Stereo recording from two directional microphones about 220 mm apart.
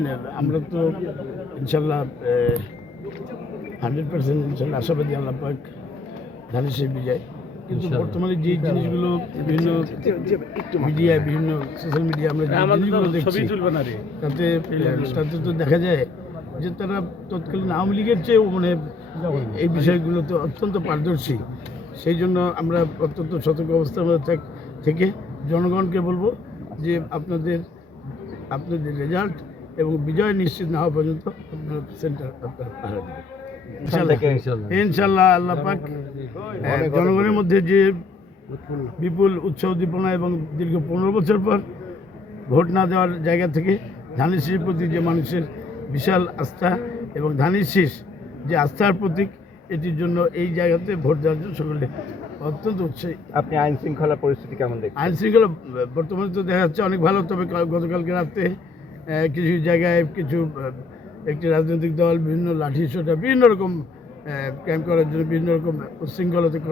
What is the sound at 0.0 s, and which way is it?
A man's voice, 10° left (ahead or behind).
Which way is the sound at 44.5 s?
5° left (ahead or behind).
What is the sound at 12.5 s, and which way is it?
Speech, 40° left (ahead or behind).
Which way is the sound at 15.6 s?
5° left (ahead or behind).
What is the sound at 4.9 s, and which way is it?
A man's voice, 10° left (ahead or behind).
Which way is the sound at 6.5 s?
5° left (ahead or behind).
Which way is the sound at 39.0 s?
5° left (ahead or behind).